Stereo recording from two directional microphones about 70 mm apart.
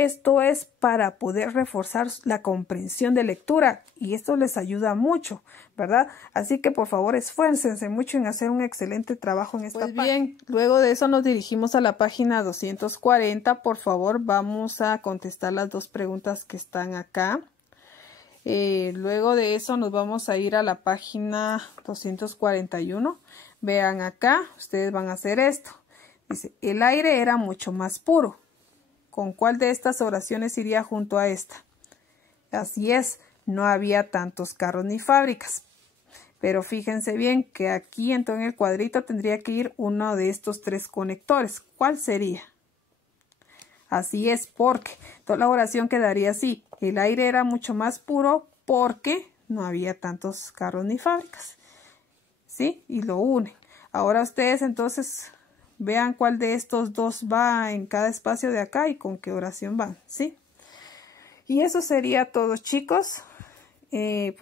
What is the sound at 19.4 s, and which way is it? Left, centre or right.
Speech, left.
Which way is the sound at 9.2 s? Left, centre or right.
Left.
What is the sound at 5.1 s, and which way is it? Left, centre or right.
Speech, left.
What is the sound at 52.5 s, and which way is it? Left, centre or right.
A woman's voice, left.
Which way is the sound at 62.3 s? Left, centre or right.
Left.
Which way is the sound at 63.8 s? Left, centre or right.
Left.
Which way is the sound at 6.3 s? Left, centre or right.
Left.